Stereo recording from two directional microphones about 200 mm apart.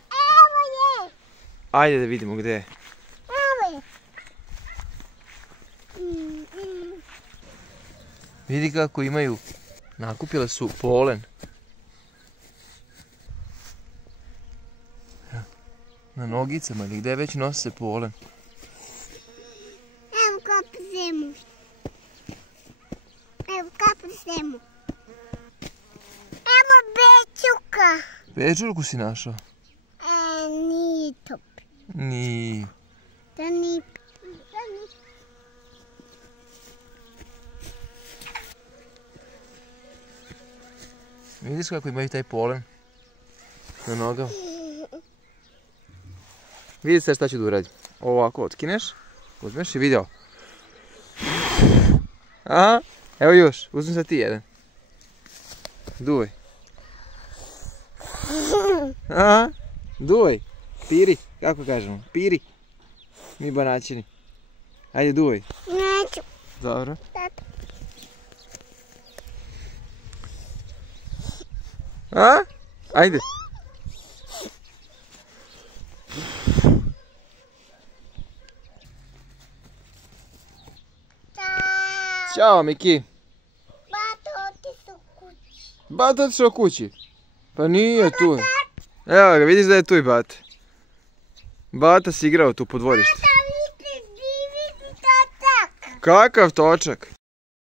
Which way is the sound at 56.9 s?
30° left (ahead or behind).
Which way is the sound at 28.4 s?
15° right (ahead or behind).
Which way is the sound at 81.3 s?
5° left (ahead or behind).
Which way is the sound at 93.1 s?
40° right (ahead or behind).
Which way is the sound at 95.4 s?
10° right (ahead or behind).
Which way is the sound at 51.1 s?
Centre (ahead or behind).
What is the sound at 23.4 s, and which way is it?
A child's voice, 40° left (ahead or behind).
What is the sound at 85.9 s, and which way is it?
Speech, 25° right (ahead or behind).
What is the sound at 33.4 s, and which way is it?
Speech, 45° left (ahead or behind).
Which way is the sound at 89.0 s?
Centre (ahead or behind).